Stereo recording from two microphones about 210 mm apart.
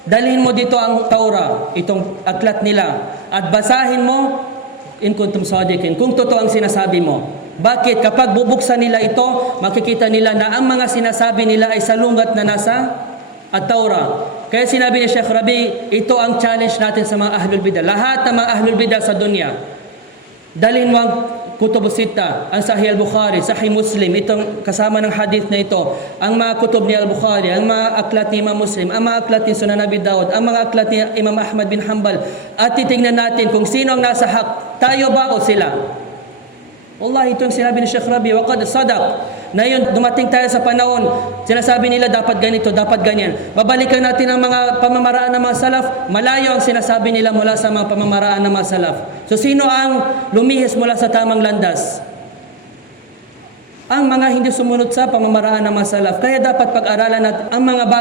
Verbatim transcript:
Dalhin mo dito ang Taurah, itong aklat nila, at basahin mo, in kuntum sadiqin, kung totoo ang sinasabi mo. Bakit? Kapag bubuksan nila ito, makikita nila na ang mga sinasabi nila ay salungat na nasa at Taurah. Kaya sinabi ni Sheikh Rabi, ito ang challenge natin sa mga Ahlul Bidah. Lahat ng mga Ahlul Bidah sa dunya, dalhin mo ang Kutub Sitta, ang Sahih al-Bukhari, Sahih Muslim, itong kasama ng hadith na ito, ang mga kutub ni al-Bukhari, ang mga aklat ni Imam Muslim, ang mga aklat ni Sunan Abi Dawud, ang mga aklat ni Imam Ahmad bin Hanbal, at titingnan natin kung sino ang nasa hak, tayo ba o sila? Wallahi, ito ang sinabi ni Sheikh Rabi, waqad sadaq, na yun, dumating tayo sa panahon, sinasabi nila dapat ganito, dapat ganyan. Babalikan natin ang mga pamamaraan ng mga salaf, malayo ang sinasabi nila mula sa mga pamamaraan ng mga salaf. So sino ang lumihis mula sa tamang landas? Ang mga hindi sumunod sa pamamaraan ng mga salaf. Kaya dapat pag-aralan natin ang mga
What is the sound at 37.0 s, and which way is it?
A man's voice, 50° right (ahead or behind).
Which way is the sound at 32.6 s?
60° right (ahead or behind).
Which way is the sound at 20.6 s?
50° right (ahead or behind).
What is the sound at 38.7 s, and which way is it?
A man's voice, 45° right (ahead or behind).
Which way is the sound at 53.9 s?
50° right (ahead or behind).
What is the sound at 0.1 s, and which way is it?
A man's voice, 55° right (ahead or behind).